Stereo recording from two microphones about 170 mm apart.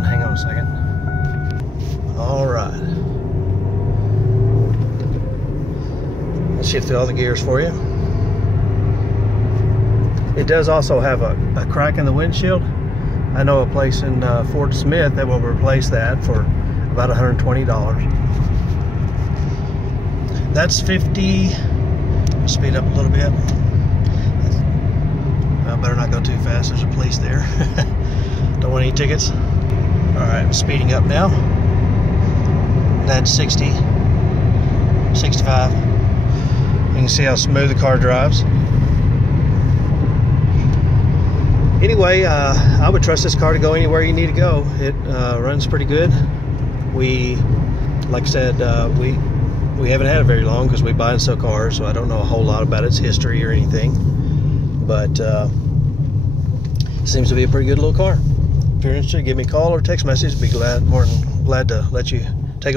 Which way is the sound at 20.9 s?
5° left (ahead or behind).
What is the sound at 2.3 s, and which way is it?
Vehicle, 20° right (ahead or behind).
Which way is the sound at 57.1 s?
30° left (ahead or behind).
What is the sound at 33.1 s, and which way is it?
Vehicle, 5° left (ahead or behind).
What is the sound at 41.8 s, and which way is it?
Speech, 20° left (ahead or behind).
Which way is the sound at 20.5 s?
10° left (ahead or behind).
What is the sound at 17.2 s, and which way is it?
Speech, 15° right (ahead or behind).